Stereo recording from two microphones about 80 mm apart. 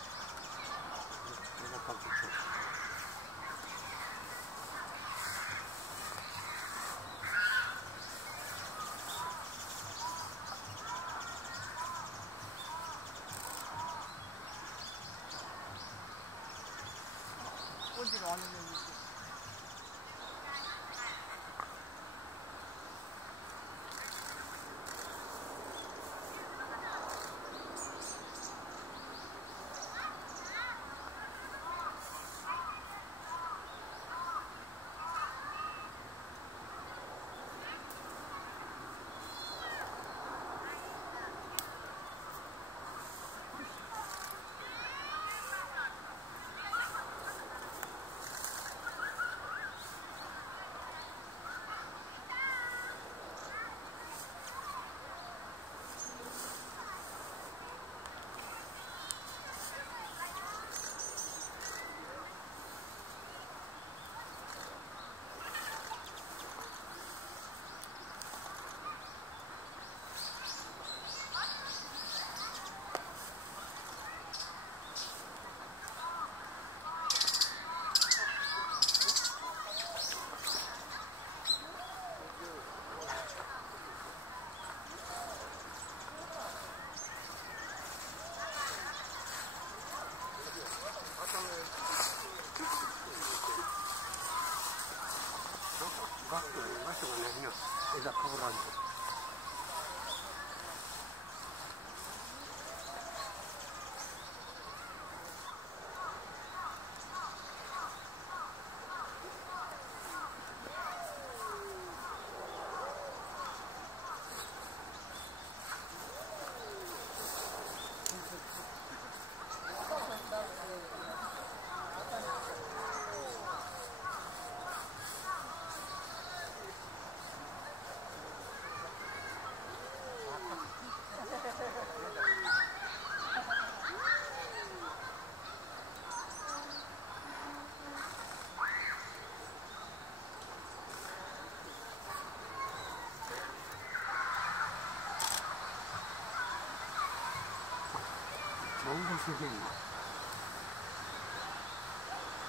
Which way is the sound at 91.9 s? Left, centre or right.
Left.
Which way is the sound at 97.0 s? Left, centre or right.
Right.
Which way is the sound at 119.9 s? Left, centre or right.
Right.